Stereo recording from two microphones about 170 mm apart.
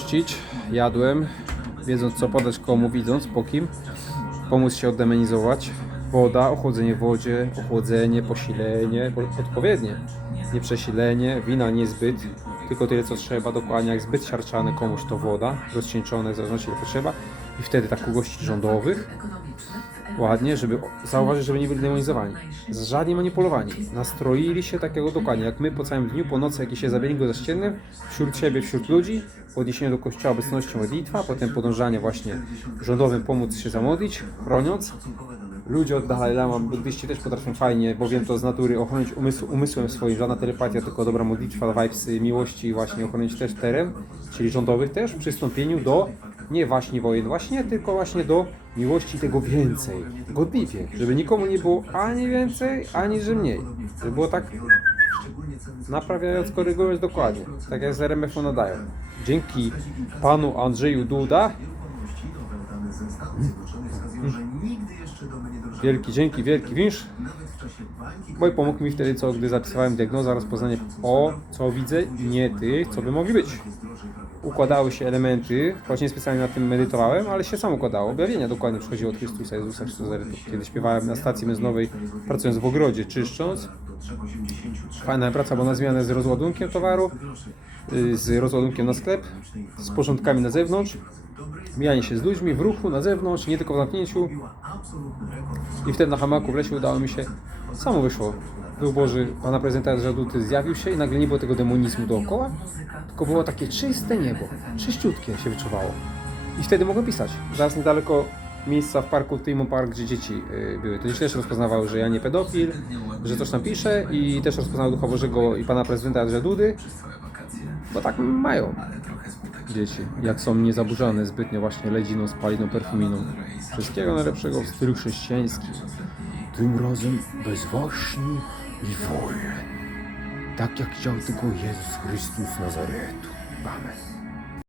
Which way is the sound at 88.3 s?
Centre (ahead or behind).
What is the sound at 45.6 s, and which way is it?
Speech, 15° left (ahead or behind).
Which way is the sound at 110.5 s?
Centre (ahead or behind).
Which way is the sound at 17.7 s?
Centre (ahead or behind).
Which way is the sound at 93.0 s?
30° left (ahead or behind).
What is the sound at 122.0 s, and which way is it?
Speech, 30° left (ahead or behind).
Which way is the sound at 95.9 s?
Centre (ahead or behind).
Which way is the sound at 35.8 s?
10° left (ahead or behind).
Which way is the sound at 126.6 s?
5° left (ahead or behind).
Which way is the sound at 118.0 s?
5° left (ahead or behind).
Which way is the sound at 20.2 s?
Centre (ahead or behind).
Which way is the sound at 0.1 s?
Centre (ahead or behind).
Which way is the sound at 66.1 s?
Centre (ahead or behind).